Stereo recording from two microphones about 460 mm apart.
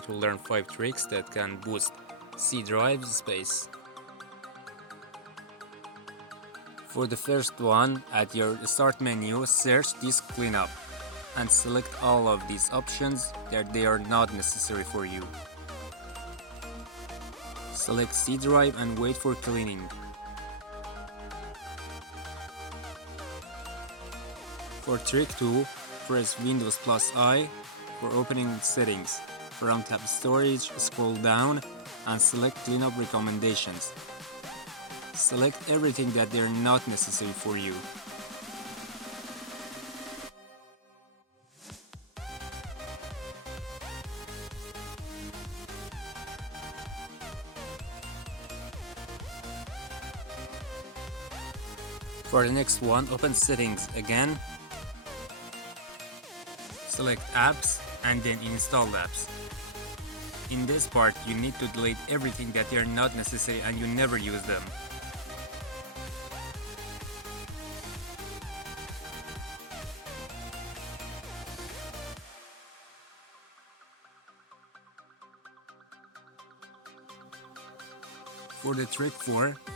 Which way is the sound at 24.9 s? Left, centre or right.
Left.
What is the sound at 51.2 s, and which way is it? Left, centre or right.
Music, centre.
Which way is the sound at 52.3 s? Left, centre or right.
Left.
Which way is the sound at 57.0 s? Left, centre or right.
Left.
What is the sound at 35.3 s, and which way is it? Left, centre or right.
Speech, left.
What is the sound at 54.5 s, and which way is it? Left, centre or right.
Music, centre.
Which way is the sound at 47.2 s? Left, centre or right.
Centre.